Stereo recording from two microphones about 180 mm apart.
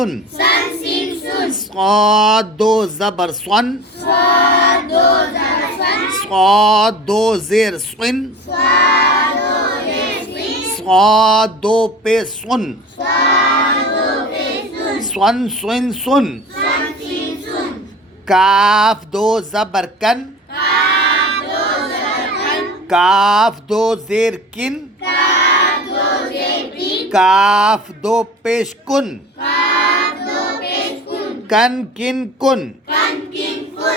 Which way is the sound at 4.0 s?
65° left (ahead or behind).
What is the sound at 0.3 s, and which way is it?
Child singing, 65° left (ahead or behind).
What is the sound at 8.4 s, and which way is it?
Child singing, 65° left (ahead or behind).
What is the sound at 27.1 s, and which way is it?
Speech, centre (ahead or behind).